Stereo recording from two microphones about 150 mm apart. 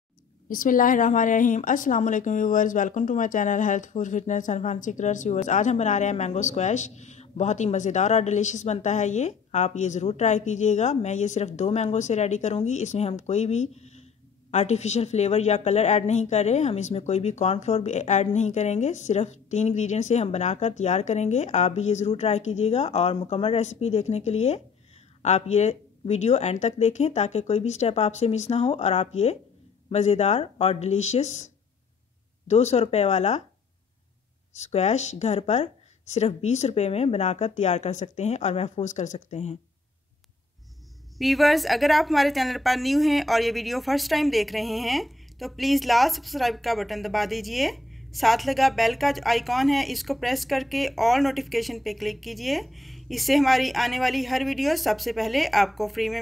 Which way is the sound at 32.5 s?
45° left (ahead or behind).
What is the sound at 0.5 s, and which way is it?
A woman's voice, 65° left (ahead or behind).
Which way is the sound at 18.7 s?
50° left (ahead or behind).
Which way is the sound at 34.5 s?
50° left (ahead or behind).